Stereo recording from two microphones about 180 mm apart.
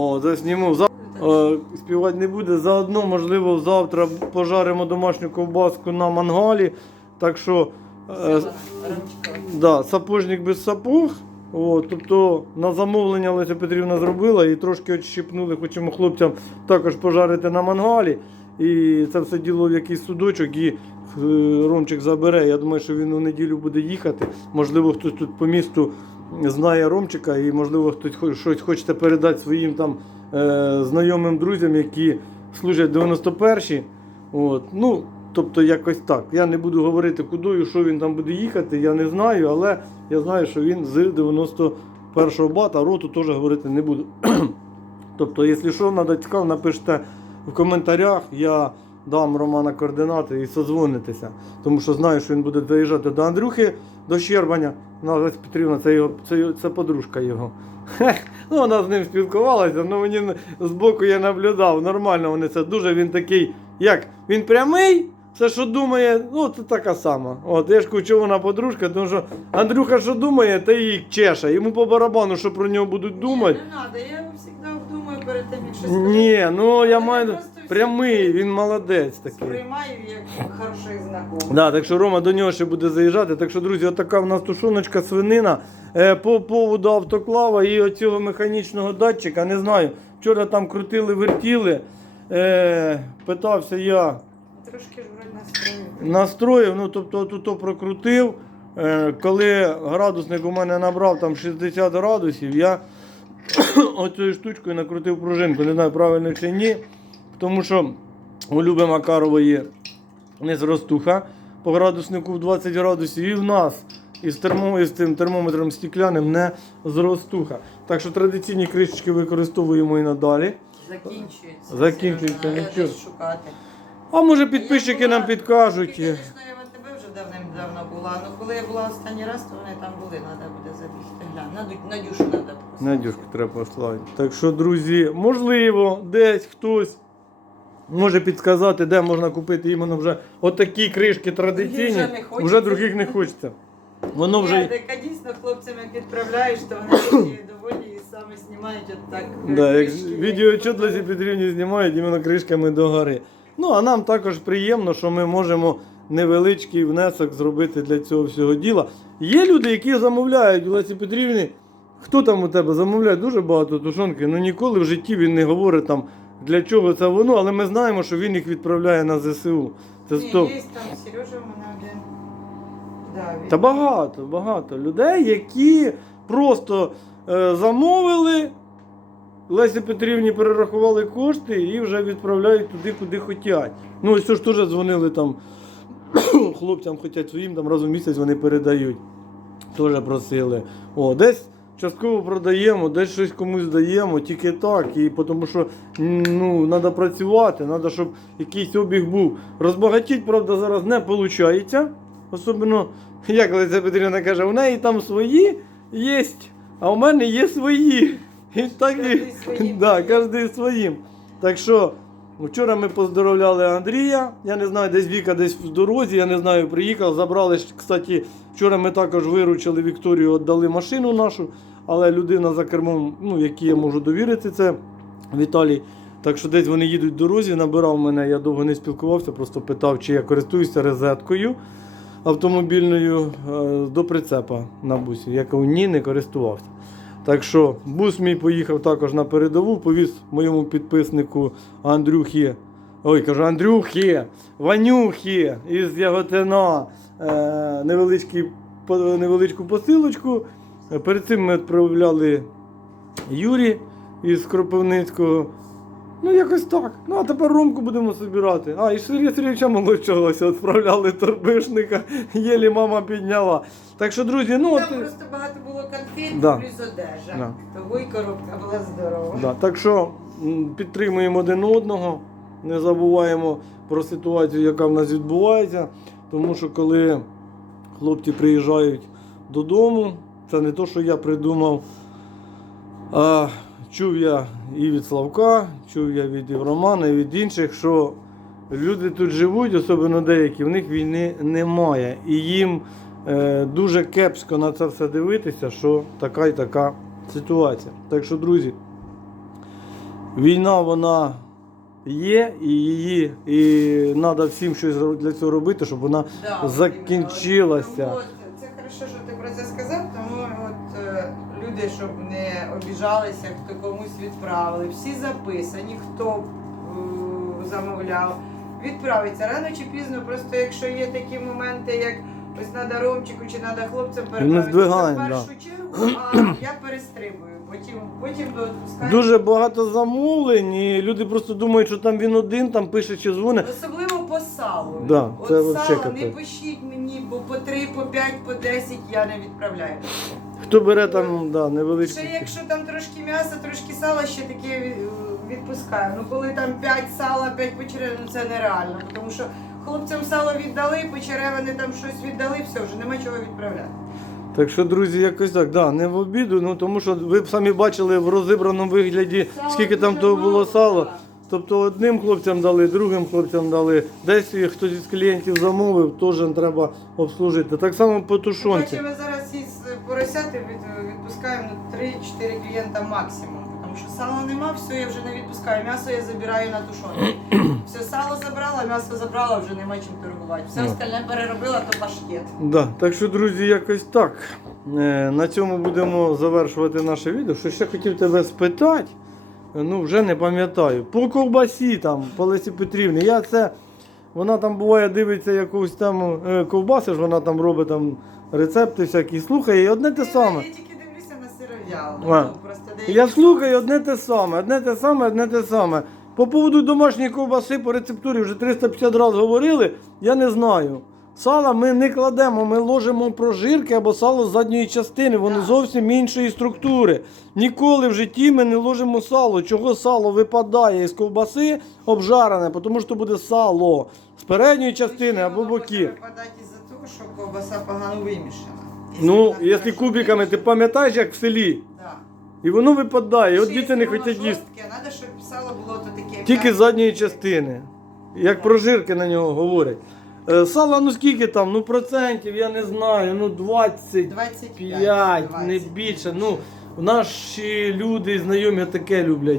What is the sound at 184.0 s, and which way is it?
Speech, 15° left (ahead or behind).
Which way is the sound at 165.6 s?
Centre (ahead or behind).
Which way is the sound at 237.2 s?
Centre (ahead or behind).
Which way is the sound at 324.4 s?
10° left (ahead or behind).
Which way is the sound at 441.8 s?
Centre (ahead or behind).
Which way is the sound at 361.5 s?
20° left (ahead or behind).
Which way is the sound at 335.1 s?
Centre (ahead or behind).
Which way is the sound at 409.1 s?
Centre (ahead or behind).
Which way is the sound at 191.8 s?
10° left (ahead or behind).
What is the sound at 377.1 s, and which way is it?
A man's voice, 10° right (ahead or behind).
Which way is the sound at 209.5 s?
20° left (ahead or behind).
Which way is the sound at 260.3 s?
10° left (ahead or behind).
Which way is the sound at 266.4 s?
15° left (ahead or behind).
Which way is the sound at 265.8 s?
10° right (ahead or behind).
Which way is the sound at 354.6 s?
10° left (ahead or behind).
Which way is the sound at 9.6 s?
5° right (ahead or behind).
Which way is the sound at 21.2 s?
25° left (ahead or behind).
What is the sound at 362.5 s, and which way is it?
A man's voice, 5° right (ahead or behind).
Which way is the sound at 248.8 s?
Centre (ahead or behind).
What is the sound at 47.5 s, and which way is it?
Speech, 30° left (ahead or behind).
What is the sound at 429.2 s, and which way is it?
Speech, 10° right (ahead or behind).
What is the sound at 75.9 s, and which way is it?
A man's voice, 15° left (ahead or behind).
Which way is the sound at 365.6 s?
20° right (ahead or behind).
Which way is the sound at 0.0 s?
Centre (ahead or behind).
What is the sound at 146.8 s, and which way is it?
A man's voice, 15° left (ahead or behind).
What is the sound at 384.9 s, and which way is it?
A man's voice, 10° right (ahead or behind).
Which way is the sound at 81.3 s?
15° right (ahead or behind).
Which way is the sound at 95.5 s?
Centre (ahead or behind).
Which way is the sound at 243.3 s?
5° left (ahead or behind).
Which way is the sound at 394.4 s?
10° right (ahead or behind).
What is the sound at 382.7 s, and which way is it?
Speech, 5° left (ahead or behind).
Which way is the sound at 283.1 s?
30° left (ahead or behind).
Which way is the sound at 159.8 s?
15° right (ahead or behind).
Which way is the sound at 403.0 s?
5° right (ahead or behind).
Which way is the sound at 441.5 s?
10° left (ahead or behind).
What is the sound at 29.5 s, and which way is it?
A man's voice, 20° right (ahead or behind).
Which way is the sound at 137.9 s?
15° right (ahead or behind).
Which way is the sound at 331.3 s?
25° left (ahead or behind).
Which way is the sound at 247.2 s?
20° right (ahead or behind).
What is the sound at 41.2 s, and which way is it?
A man's voice, 25° left (ahead or behind).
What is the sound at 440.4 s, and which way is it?
A man's voice, 20° left (ahead or behind).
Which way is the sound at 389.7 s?
5° right (ahead or behind).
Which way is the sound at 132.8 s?
10° left (ahead or behind).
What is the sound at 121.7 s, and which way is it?
A man's voice, 10° left (ahead or behind).